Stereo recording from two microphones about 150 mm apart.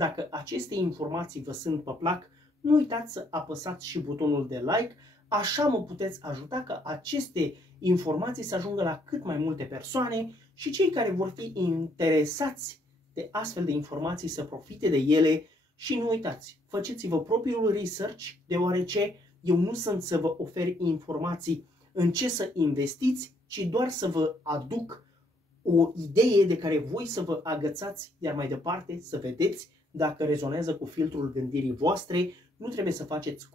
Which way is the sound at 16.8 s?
20° right (ahead or behind).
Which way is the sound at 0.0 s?
25° right (ahead or behind).